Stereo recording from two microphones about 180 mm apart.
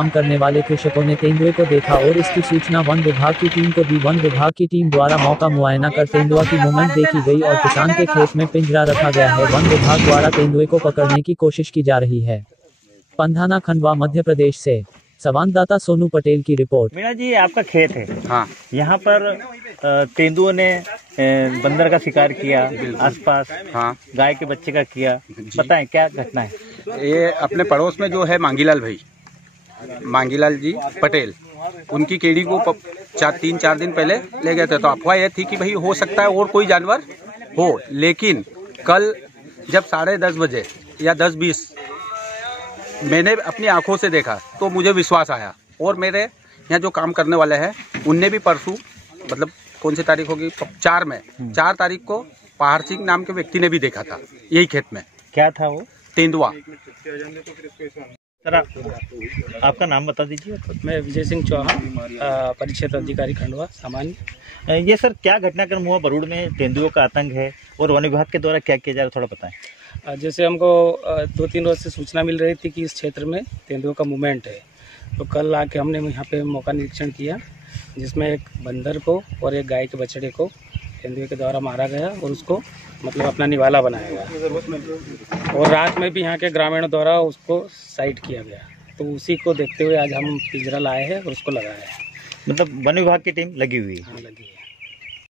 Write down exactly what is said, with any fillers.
काम करने वाले कृषकों ने तेंदुए को देखा और इसकी सूचना वन विभाग की टीम को दी। वन विभाग की टीम द्वारा मौका मुआयना कर तेंदुआ की मूवमेंट देखी गई और किसान के खेत में पिंजरा रखा गया है। वन विभाग द्वारा तेंदुए को पकड़ने की कोशिश की जा रही है। पंधाना, खंडवा, मध्य प्रदेश से संवाददाता सोनू पटेल की रिपोर्ट। मीना जी, आपका खेत है, हाँ, यहाँ पर तेंदुओं ने बंदर का शिकार किया आसपास, हाँ, गाय के बच्चे का किया, बताएं क्या घटना है? ये अपने पड़ोस में जो है मांगीलाल भाई, मांगीलाल जी पटेल, उनकी केड़ी को चार तीन चार दिन पहले ले गए थे। तो अफवाह यह थी कि भाई हो सकता है और कोई जानवर हो, लेकिन कल जब साढ़े दस बजे या दस बीस मैंने अपनी आंखों से देखा तो मुझे विश्वास आया। और मेरे यहाँ जो काम करने वाले हैं उनने भी परसों, मतलब कौन सी तारीख होगी, चार में चार तारीख को पहाड़ सिंह नाम के व्यक्ति ने भी देखा था यही खेत में। क्या था वो? तेंदुआ। सर, आपका नाम बता दीजिए। मैं विजय सिंह चौहान, परिक्षेत्र अधिकारी खंडवा सामान्य। ये सर क्या घटनाक्रम हुआ? बरूड़ में तेंदुओं का आतंक है और वन विभाग के द्वारा क्या किया जा रहा है, थोड़ा बताएं। जैसे हमको दो तीन रोज से सूचना मिल रही थी कि इस क्षेत्र में तेंदुओं का मूवमेंट है, तो कल आके हमने यहाँ पे मौका निरीक्षण किया, जिसमें एक बंदर को और एक गाय के बछड़े को तेंदुए के द्वारा मारा गया और उसको मतलब अपना निवाला बनाया गया। और रात में भी यहाँ के ग्रामीणों द्वारा उसको साइट किया गया, तो उसी को देखते हुए आज हम पिंजरा लाए हैं और उसको लगाया है। मतलब वन विभाग की टीम लगी हुई है? हाँ, लगी है।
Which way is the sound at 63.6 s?
30° right (ahead or behind).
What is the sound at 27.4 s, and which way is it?
Speech, 10° right (ahead or behind).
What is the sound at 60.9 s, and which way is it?
A man's voice, centre (ahead or behind).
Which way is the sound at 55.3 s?
45° right (ahead or behind).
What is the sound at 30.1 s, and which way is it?
Speech, 5° right (ahead or behind).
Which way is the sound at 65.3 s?
90° right.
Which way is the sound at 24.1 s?
45° right (ahead or behind).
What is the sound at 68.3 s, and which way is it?
Speech, 90° right.